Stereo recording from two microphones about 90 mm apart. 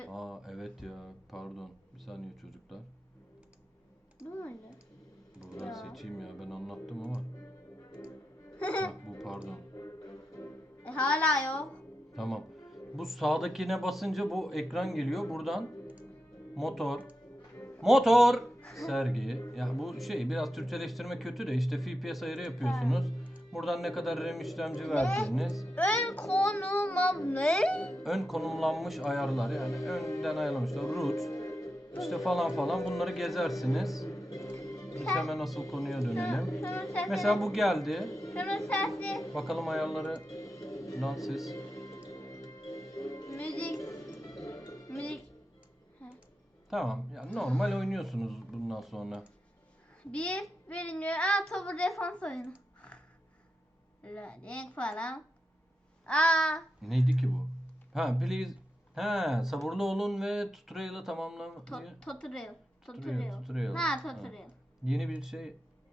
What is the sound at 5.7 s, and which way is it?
Speech, centre (ahead or behind).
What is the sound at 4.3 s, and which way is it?
Speech, 15° left (ahead or behind).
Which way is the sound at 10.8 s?
15° left (ahead or behind).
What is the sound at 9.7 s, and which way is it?
Music, 45° left (ahead or behind).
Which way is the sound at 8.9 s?
Centre (ahead or behind).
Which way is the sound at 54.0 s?
10° left (ahead or behind).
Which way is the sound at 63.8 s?
10° left (ahead or behind).